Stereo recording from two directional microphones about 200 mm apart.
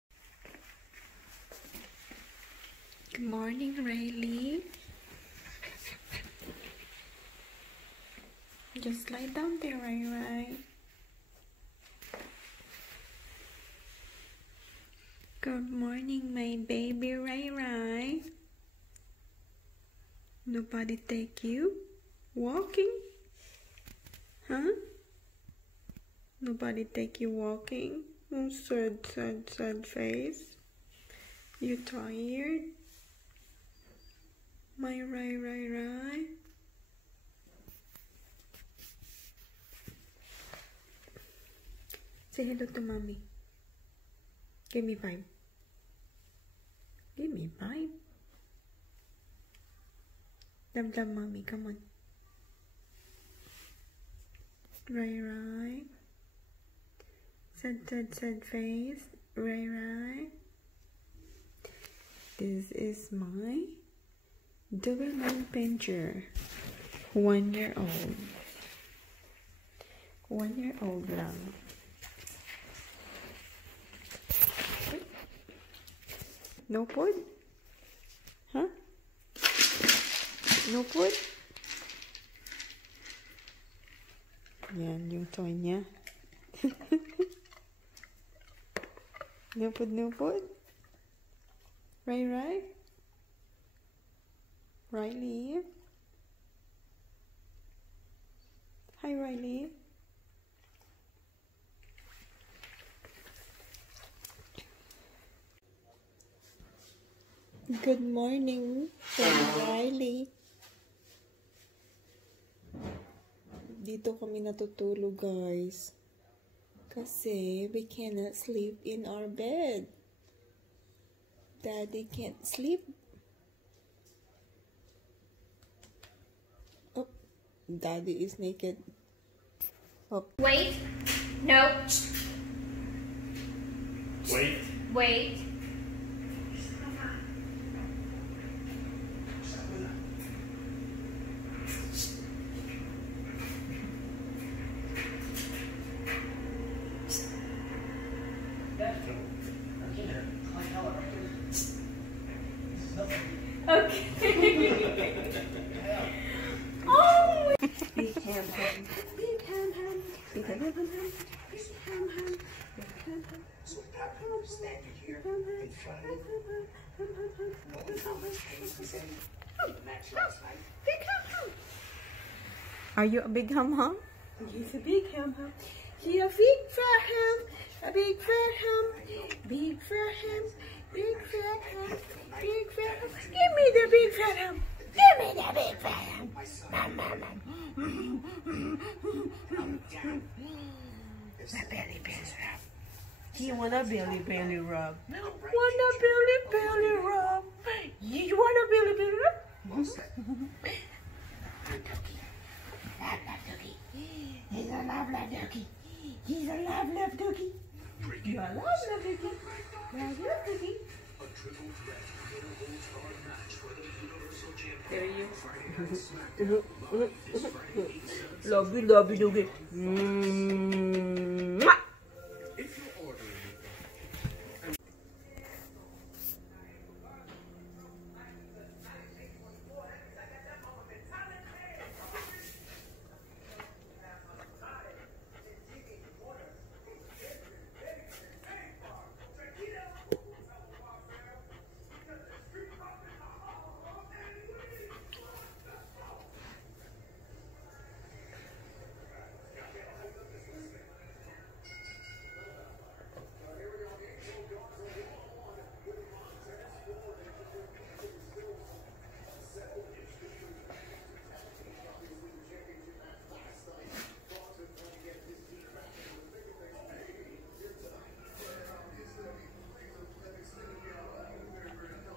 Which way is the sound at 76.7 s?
10° left (ahead or behind).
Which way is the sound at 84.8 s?
5° left (ahead or behind).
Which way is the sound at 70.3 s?
Centre (ahead or behind).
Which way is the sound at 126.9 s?
35° right (ahead or behind).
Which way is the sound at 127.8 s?
30° right (ahead or behind).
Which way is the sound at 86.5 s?
5° left (ahead or behind).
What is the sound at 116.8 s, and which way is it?
A woman's voice, 35° right (ahead or behind).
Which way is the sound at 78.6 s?
10° left (ahead or behind).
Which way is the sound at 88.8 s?
Centre (ahead or behind).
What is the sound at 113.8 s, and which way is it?
A woman's voice, 35° right (ahead or behind).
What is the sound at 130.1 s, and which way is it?
A woman's voice, 20° right (ahead or behind).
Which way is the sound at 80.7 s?
Centre (ahead or behind).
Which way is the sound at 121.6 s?
35° right (ahead or behind).